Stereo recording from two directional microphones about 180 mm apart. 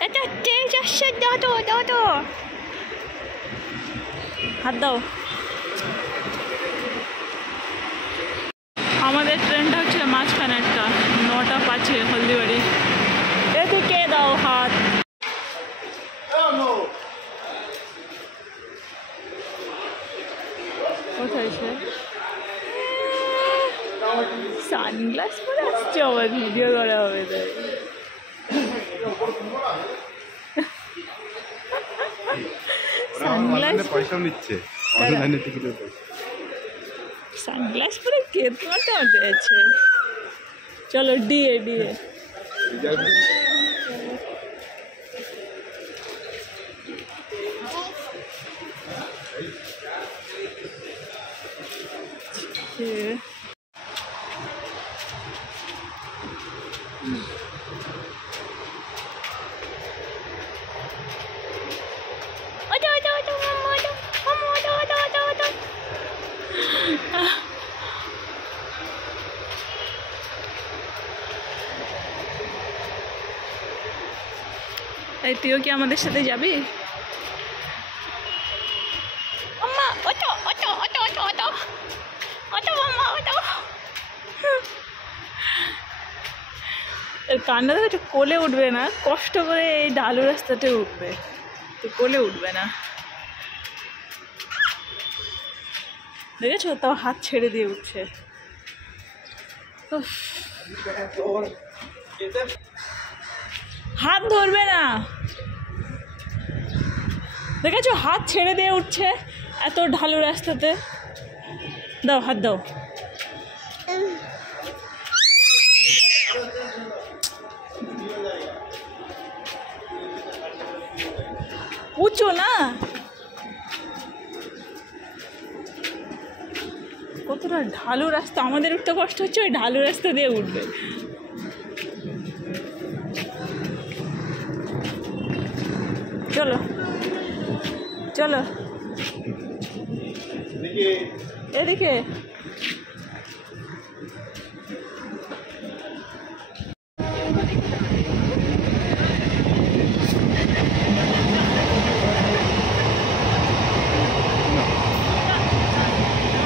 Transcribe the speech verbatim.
দাও তো দাও তো হাত দাও। আমাদের ট্রেনটা হচ্ছে মাঝখানেরটা, নটা পাঁচে হলদিবাড়ি। এদিকে দাও হাত। কোথায় সে? সানগ্লাস পরে আসছে, আবার ভিডিও করা হবে তাই। সানগ্লাস পয়সা নিচ্ছে, অনলাইনে টিকিটের পয়সা। সানগ্লাস পরে কে তোমারটা দিয়েছে? চলো ডিএ ডিএ তাই তুইও কি আমাদের সাথে যাবি? আম্মা ওটো ওটো ওটো ওটো ওটো ওটো মাম্মা ওটো। এর কান্না দেখো, কোলে উঠবে না, কষ্ট করে এই ঢালু রাস্তাতে উঠবে, তো কোলে উঠবে না। দেখেছো, তাও হাত ছেড়ে দিয়ে উঠছে। হাত ধরবে না, দেখেছো হাত ছেড়ে দিয়ে উঠছে এত ঢালু রাস্তাতে। দাও হাত দাও। উঁচু না, কতটা ঢালু রাস্তা, আমাদের উঠতে কষ্ট হচ্ছে, ওই ঢালু রাস্তা দিয়ে উঠবে। চলো চলো এদিকে।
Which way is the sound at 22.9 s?
10° left (ahead or behind).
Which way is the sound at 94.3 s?
10° right (ahead or behind).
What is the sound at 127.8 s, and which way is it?
A woman's voice, 5° right (ahead or behind).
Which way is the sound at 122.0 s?
20° right (ahead or behind).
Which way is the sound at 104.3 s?
25° right (ahead or behind).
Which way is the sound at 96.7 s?
10° right (ahead or behind).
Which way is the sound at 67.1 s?
25° right (ahead or behind).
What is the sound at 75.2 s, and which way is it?
Speech, 15° right (ahead or behind).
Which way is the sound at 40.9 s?
25° right (ahead or behind).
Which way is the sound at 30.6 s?
20° left (ahead or behind).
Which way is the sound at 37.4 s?
35° right (ahead or behind).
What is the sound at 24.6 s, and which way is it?
Speech, 15° left (ahead or behind).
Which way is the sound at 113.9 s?
35° right (ahead or behind).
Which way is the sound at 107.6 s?
15° right (ahead or behind).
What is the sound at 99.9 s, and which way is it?
Speech, 15° right (ahead or behind).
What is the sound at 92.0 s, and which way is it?
Speech, 15° right (ahead or behind).